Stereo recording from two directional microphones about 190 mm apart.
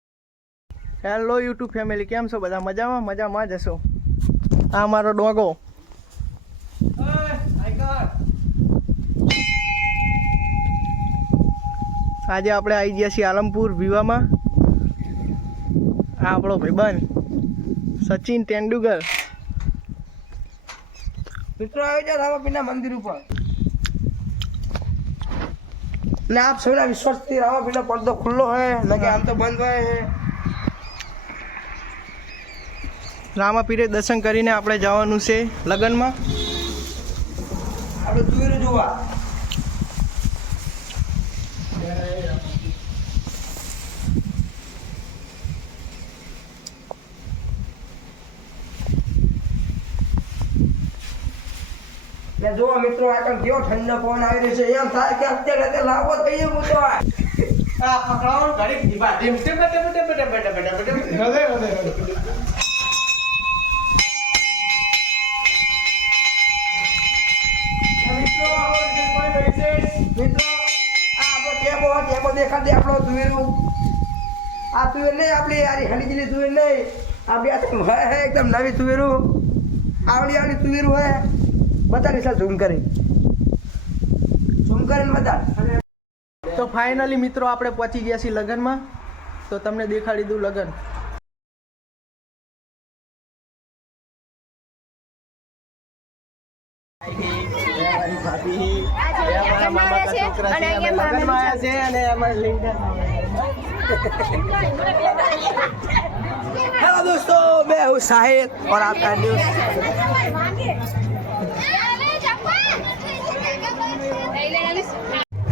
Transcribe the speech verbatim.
Hello YouTube family, કેમ છો બધા? મજામાં મજામાં જ હશો. આ મારો ડોગો આજે આપણે આવી ગયા છીએ આલમપુર વિવામાં. આ આપણો ભાઈબંધ સચિન તેંડુલકર મિત્રો આવી જાય રામાપીરના મંદિર ઉપર, ને આપ સૌના વિશ્વાસથી રામાપીરનો પડદો ખુલ્લો હોય ને કે આમ તો બંધ હોય છે. રામાપીરે દર્શન કરીને આપણે જવાનું છે લગ્નમાં. આપણે તુવેર જોવા જો મિત્રો આ કેવો ઠંડો પવન આવી રહ્યો છે. એમ થાય કે અત્યારે તે લાવો થઈ હું તો આ પકડાવણ ઘડી દીવા ધીમ ધીમ બેટે બેટે બેટે બેટે બેટે બેટે હદે હદે મિત્રો આવો જે કોઈ મેસેજ મિત્રો આ આપણો ટેબો ટેબો દેખા દે આપણો તુવેરું. આ તુવેર નહીં આપણી યારી હલી ગયેલી તુવેર નહીં, આ બે હે એકદમ નવી તુવેરું, આવડી આવડી તુવેરું હે. બતા નિશાલ ઝૂમ કરી ઝૂમ કરીને બતા. તો ફાઇનલી મિત્રો આપણે પહોંચી ગયા છીએ લગ્નમાં. તો તમને દેખાડી દઉં લગ્ન. હેલો દોસ્તો, मैं हूँ शाहिद और आपका न्यूज़.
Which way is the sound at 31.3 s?
50° left (ahead or behind).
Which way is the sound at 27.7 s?
5° right (ahead or behind).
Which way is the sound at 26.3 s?
40° right (ahead or behind).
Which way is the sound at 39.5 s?
Centre (ahead or behind).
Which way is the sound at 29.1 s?
60° left (ahead or behind).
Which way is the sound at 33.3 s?
Centre (ahead or behind).